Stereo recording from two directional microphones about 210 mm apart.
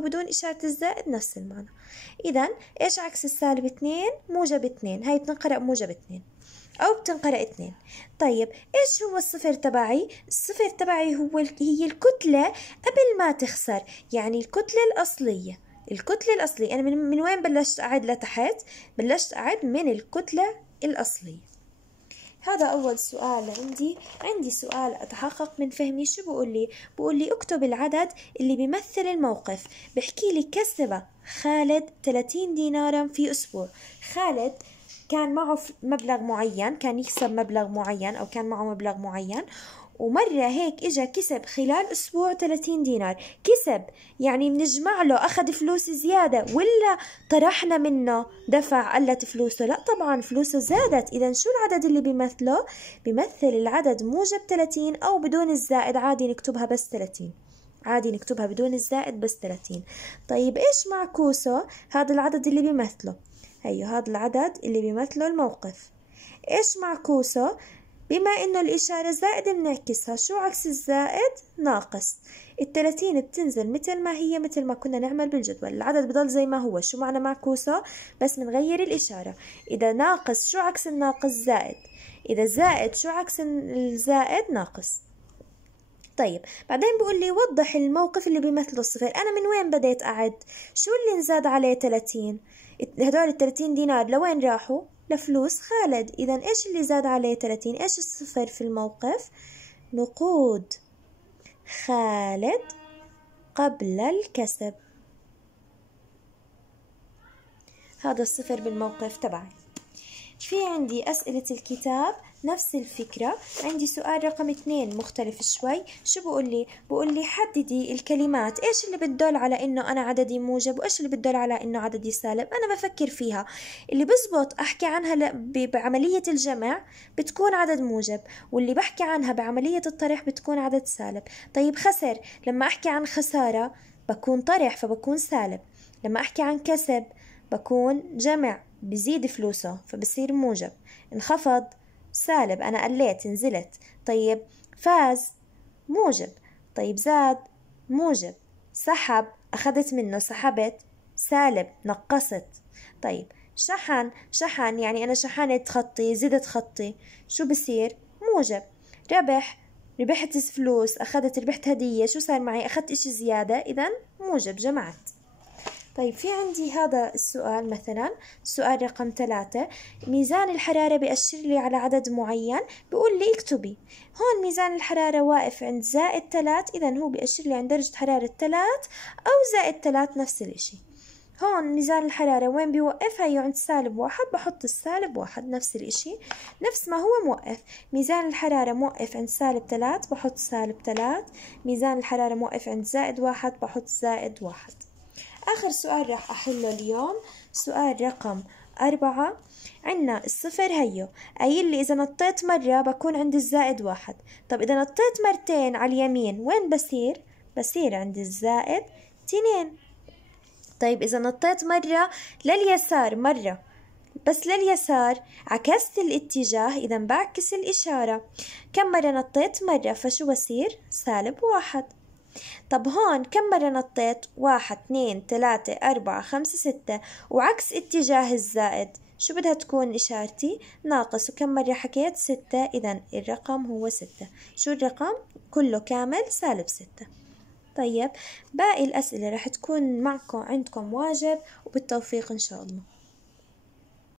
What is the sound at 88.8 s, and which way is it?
Speech, 10° right (ahead or behind).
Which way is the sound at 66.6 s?
15° right (ahead or behind).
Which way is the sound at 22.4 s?
15° left (ahead or behind).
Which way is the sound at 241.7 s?
Centre (ahead or behind).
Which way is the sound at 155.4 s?
5° left (ahead or behind).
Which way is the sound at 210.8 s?
Centre (ahead or behind).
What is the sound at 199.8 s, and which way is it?
A woman's voice, 5° left (ahead or behind).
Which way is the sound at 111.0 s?
10° left (ahead or behind).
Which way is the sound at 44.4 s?
5° right (ahead or behind).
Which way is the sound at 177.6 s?
5° left (ahead or behind).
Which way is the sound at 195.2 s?
15° left (ahead or behind).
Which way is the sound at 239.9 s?
5° left (ahead or behind).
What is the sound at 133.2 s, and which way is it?
A woman's voice, centre (ahead or behind).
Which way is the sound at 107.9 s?
5° right (ahead or behind).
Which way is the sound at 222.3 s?
5° right (ahead or behind).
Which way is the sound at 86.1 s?
10° right (ahead or behind).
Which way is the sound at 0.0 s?
Centre (ahead or behind).